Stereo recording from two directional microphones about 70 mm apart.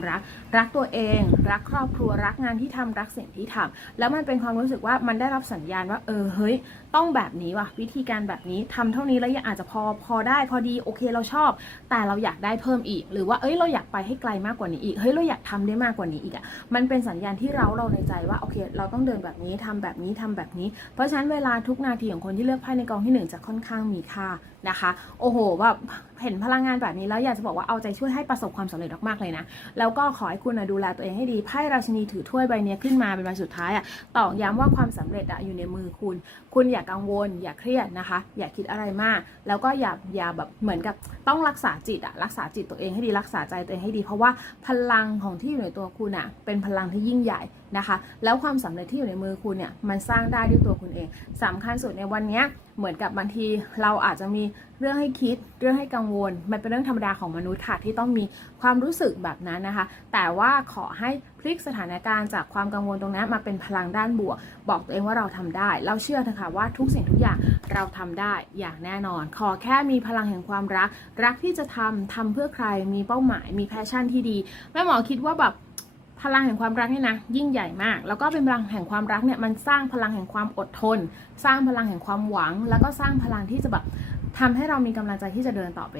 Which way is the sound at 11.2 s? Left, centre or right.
Left.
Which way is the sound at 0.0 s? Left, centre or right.
Left.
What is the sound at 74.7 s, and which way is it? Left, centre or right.
A woman's voice, centre.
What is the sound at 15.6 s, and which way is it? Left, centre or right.
A woman's voice, left.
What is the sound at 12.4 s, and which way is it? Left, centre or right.
A woman's voice, centre.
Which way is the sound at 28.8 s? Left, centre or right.
Centre.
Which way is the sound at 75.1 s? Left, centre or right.
Left.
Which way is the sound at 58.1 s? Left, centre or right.
Left.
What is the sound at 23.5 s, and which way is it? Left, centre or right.
A woman's voice, left.